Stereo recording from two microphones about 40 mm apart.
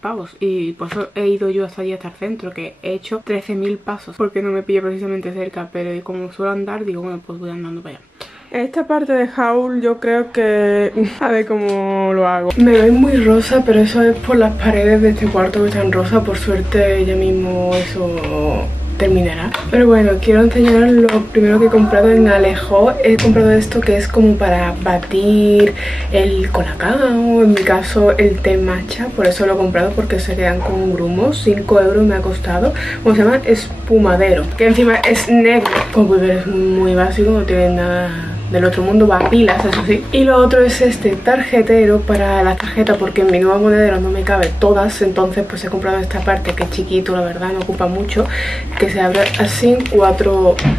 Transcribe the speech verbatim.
pavos. Y por eso he ido yo hasta allí, hasta el centro, que he hecho trece mil pasos, porque no me pillo precisamente cerca. Pero como suelo andar, digo, bueno, pues voy andando para allá. Esta parte de haul yo creo que... A ver cómo lo hago. Me veo muy rosa, pero eso es por las paredes de este cuarto que están rosas. Por suerte ya mismo eso terminará. Pero bueno, quiero enseñaros lo primero que he comprado en Alejo. He comprado esto que es como para batir el colacao, en mi caso el té matcha. Por eso lo he comprado, porque se quedan con grumos. cinco euros me ha costado. ¿Cómo se llama? Espumadero, que encima es negro. Como podéis ver, es muy básico, no tiene nada del otro mundo, va a pilas, eso sí. Y lo otro es este tarjetero para la tarjeta, porque en mi nuevo monedero no me cabe todas. Entonces pues he comprado esta parte, que es chiquito, la verdad, no ocupa mucho, que se abre así, cuatro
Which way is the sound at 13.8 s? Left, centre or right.
Centre.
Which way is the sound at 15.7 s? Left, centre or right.
Centre.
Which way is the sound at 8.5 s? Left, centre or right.
Centre.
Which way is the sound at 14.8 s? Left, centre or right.
Left.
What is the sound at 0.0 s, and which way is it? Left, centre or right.
Speech, centre.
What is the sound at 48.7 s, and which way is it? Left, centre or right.
Speech, centre.